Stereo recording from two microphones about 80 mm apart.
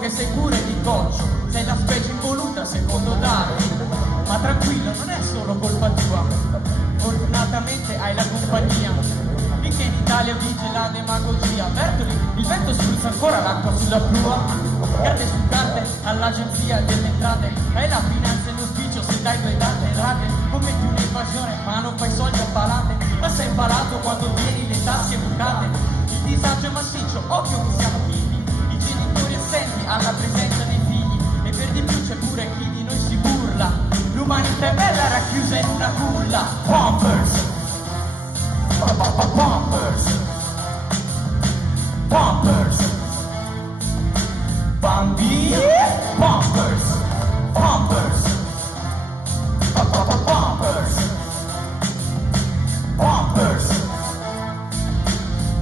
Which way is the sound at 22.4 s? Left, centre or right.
Centre.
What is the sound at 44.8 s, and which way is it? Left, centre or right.
Music, centre.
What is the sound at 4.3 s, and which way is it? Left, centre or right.
Music, left.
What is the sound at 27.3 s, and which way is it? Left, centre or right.
Music, centre.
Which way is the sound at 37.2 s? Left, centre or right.
Centre.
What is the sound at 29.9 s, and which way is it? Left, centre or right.
Music, centre.